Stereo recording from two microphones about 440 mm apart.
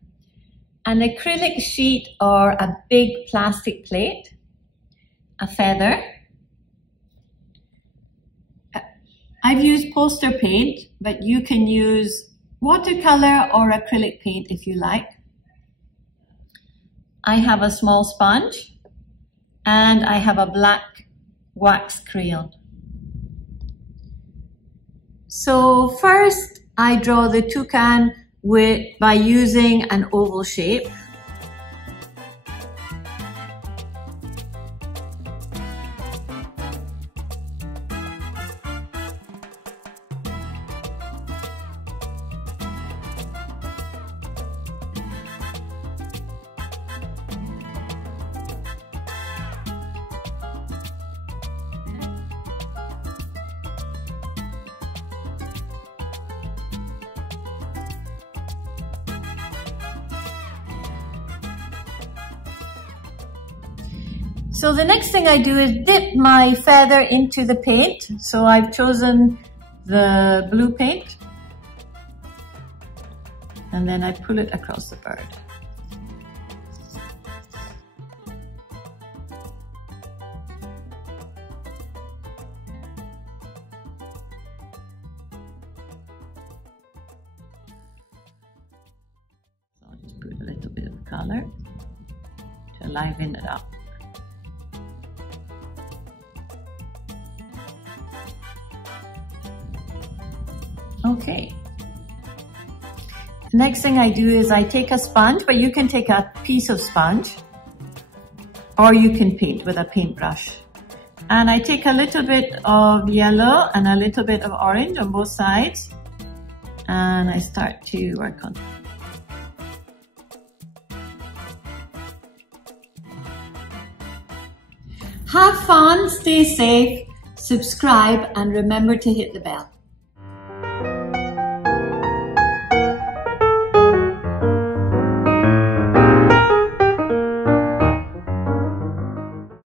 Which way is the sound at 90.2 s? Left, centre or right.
Centre.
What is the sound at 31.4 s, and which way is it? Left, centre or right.
Music, right.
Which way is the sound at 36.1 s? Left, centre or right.
Right.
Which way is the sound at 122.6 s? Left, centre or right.
Right.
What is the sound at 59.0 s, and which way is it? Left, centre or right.
Music, right.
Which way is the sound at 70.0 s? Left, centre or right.
Centre.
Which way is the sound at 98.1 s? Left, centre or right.
Right.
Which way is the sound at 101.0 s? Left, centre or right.
Centre.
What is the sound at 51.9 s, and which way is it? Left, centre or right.
Music, right.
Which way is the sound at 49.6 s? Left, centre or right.
Right.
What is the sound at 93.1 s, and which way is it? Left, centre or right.
Speech, centre.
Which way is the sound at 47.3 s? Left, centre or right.
Right.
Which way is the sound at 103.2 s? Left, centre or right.
Centre.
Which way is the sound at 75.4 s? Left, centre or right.
Right.